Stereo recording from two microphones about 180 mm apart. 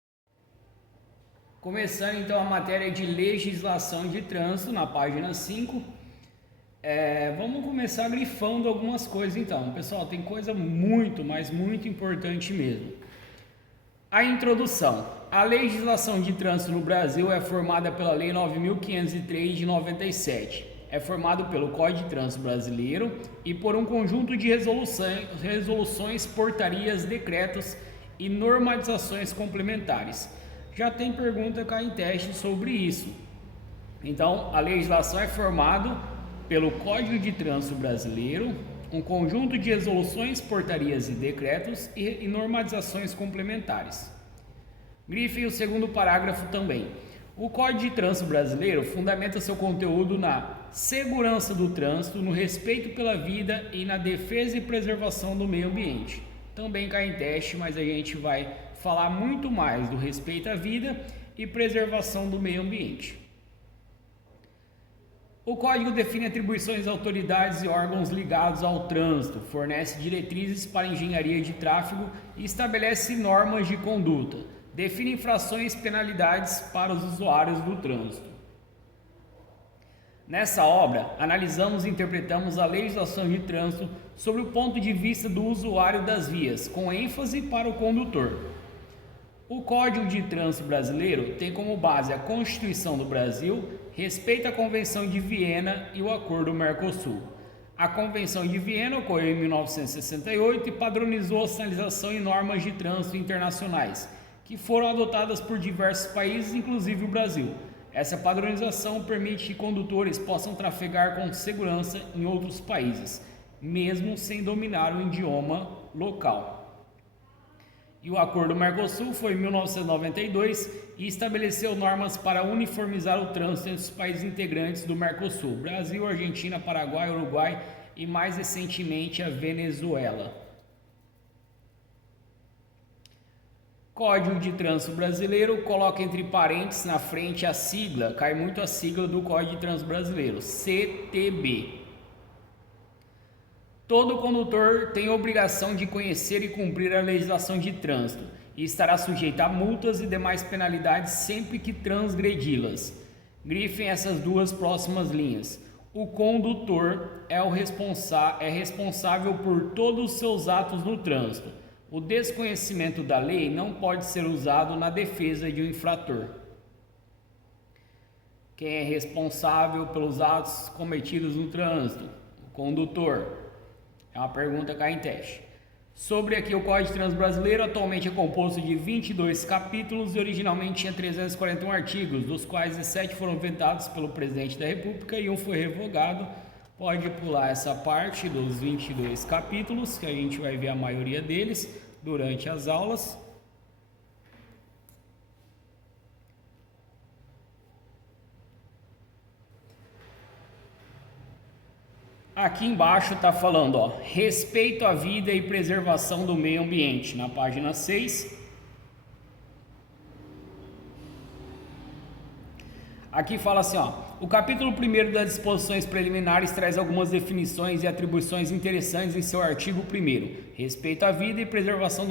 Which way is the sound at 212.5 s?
45° left (ahead or behind).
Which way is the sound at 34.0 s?
55° left (ahead or behind).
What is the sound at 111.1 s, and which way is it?
A man's voice, 50° left (ahead or behind).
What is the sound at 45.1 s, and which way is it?
A man's voice, 55° left (ahead or behind).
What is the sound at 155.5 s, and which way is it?
A woman's voice, 50° left (ahead or behind).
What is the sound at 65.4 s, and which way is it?
A man's voice, 50° left (ahead or behind).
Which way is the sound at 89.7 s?
50° left (ahead or behind).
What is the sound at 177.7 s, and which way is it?
Speech, 50° left (ahead or behind).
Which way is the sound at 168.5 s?
50° left (ahead or behind).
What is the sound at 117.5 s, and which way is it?
A man's voice, 50° left (ahead or behind).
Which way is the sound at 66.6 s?
50° left (ahead or behind).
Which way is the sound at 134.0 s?
50° left (ahead or behind).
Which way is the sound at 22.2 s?
55° left (ahead or behind).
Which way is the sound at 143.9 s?
50° left (ahead or behind).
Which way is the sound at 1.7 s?
55° left (ahead or behind).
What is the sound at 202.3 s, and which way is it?
A man's voice, 45° left (ahead or behind).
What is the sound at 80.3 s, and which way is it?
Speech, 50° left (ahead or behind).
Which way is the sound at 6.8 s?
55° left (ahead or behind).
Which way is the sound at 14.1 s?
55° left (ahead or behind).